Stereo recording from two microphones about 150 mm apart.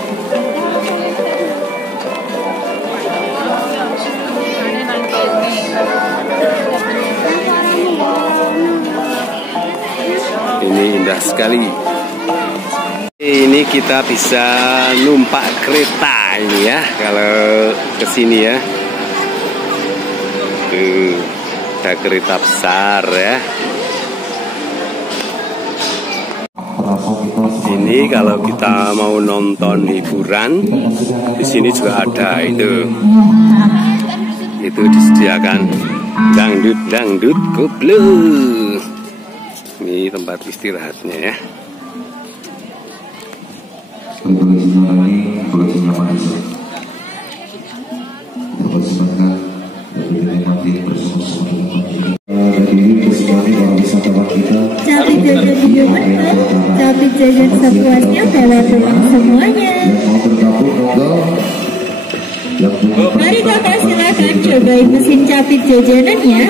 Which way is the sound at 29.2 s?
20° right (ahead or behind).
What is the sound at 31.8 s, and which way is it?
Speech, 15° right (ahead or behind).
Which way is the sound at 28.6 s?
Centre (ahead or behind).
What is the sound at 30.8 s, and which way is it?
Speech, 50° right (ahead or behind).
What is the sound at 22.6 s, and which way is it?
Speech, 15° left (ahead or behind).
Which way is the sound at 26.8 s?
25° right (ahead or behind).